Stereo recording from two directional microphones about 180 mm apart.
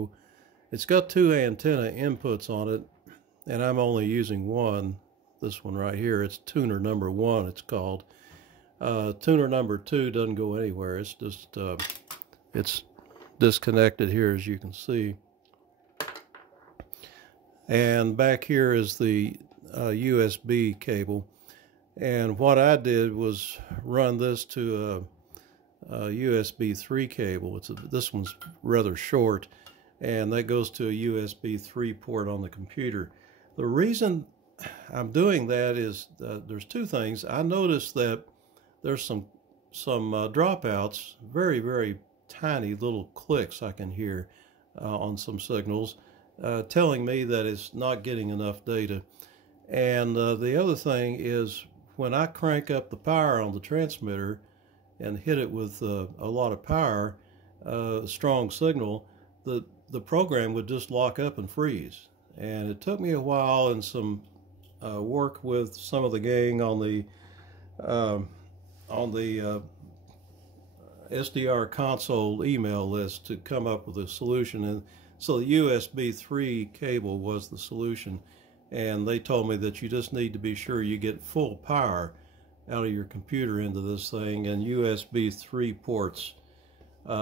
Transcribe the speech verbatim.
It's got two antenna inputs on it, and I'm only using one. This one right here, it's tuner number one, it's called. Uh, tuner number two doesn't go anywhere. It's just, uh, it's disconnected here, as you can see. And back here is the uh, U S B cable. And what I did was run this to a, a U S B three cable. It's a, this one's rather short, and that goes to a U S B three port on the computer. The reason I'm doing that is uh, there's two things. I noticed that there's some some uh, dropouts, very very tiny little clicks I can hear uh, on some signals, uh, telling me that it's not getting enough data. And uh, the other thing is, when I crank up the power on the transmitter and hit it with uh, a lot of power, uh, a strong signal, the the program would just lock up and freeze. And it took me a while and some uh, work with some of the gang on the uh, on the uh, S D R console email list to come up with a solution. And so the U S B three cable was the solution. And they told me that you just need to be sure you get full power out of your computer into this thing, and U S B three ports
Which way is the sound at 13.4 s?
60° right (ahead or behind).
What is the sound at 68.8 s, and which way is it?
Speech, 40° right (ahead or behind).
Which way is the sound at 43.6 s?
45° right (ahead or behind).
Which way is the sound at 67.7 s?
20° right (ahead or behind).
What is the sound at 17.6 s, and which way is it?
Speech, 55° right (ahead or behind).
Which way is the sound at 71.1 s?
30° right (ahead or behind).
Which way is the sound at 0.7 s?
50° right (ahead or behind).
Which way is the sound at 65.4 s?
35° right (ahead or behind).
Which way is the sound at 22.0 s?
50° right (ahead or behind).